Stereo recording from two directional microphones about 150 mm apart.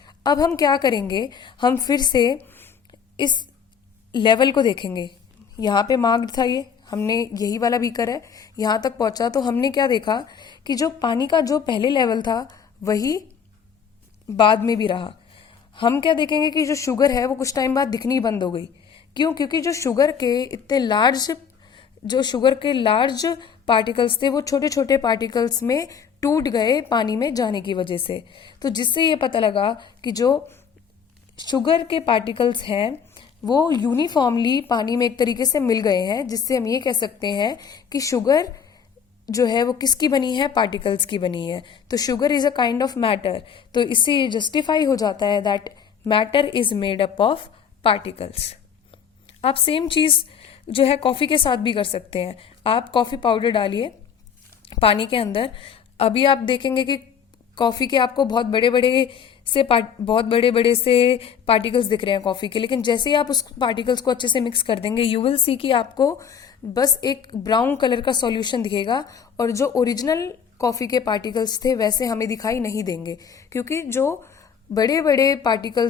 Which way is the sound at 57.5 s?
30° left (ahead or behind).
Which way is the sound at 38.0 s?
20° left (ahead or behind).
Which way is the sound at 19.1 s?
25° left (ahead or behind).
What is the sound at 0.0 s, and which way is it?
A woman's voice, 30° left (ahead or behind).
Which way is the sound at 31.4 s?
30° left (ahead or behind).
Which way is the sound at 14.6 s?
25° left (ahead or behind).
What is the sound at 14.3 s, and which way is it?
A woman's voice, 30° left (ahead or behind).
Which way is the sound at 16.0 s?
30° left (ahead or behind).